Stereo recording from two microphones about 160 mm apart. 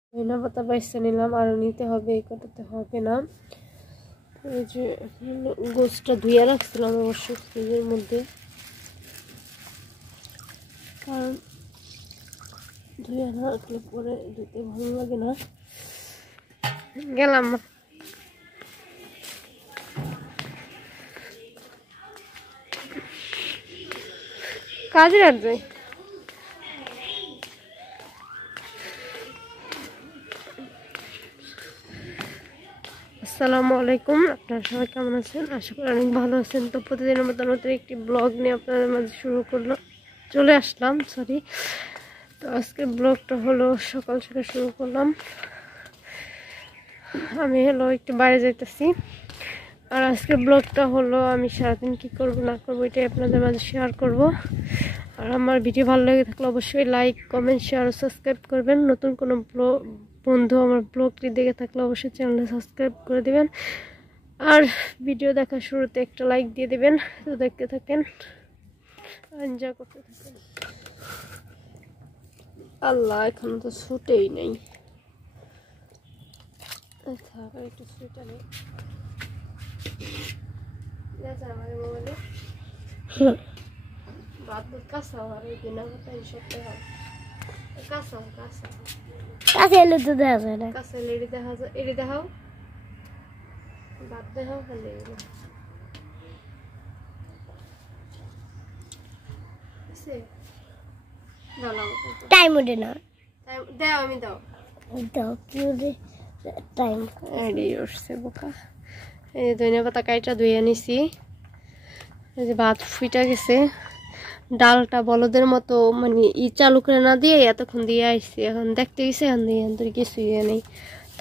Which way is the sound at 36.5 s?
5° left (ahead or behind).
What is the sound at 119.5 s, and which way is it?
Speech, 20° right (ahead or behind).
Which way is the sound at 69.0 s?
5° right (ahead or behind).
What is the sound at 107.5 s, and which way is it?
A woman's voice, 5° right (ahead or behind).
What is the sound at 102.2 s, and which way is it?
Speech, 5° right (ahead or behind).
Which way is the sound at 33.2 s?
Centre (ahead or behind).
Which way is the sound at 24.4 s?
5° right (ahead or behind).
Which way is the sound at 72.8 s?
35° left (ahead or behind).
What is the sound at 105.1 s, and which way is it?
A woman's voice, 10° left (ahead or behind).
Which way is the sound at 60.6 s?
Centre (ahead or behind).